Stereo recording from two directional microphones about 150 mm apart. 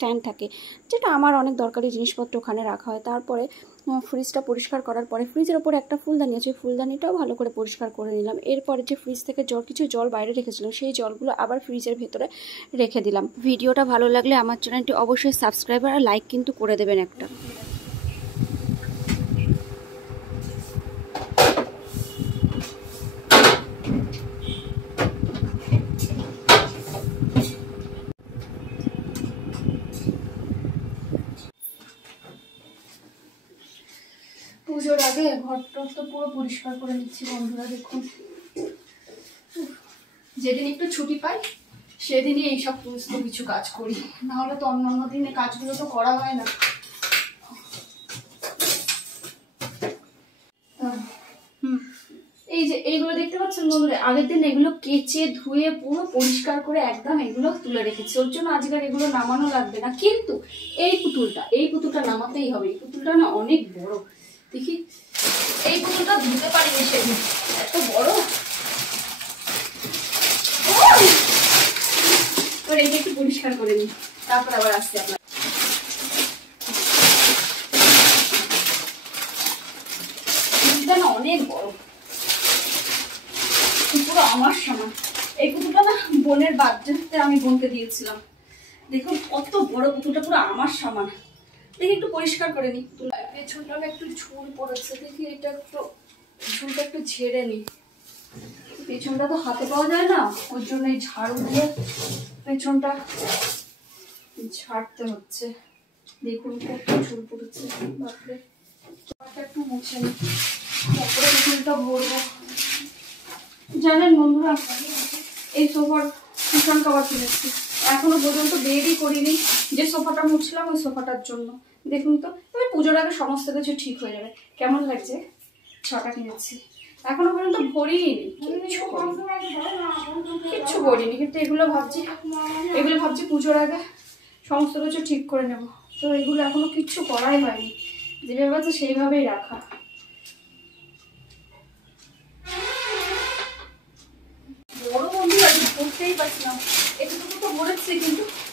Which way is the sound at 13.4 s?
45° right (ahead or behind).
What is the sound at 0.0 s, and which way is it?
Speech, 35° right (ahead or behind).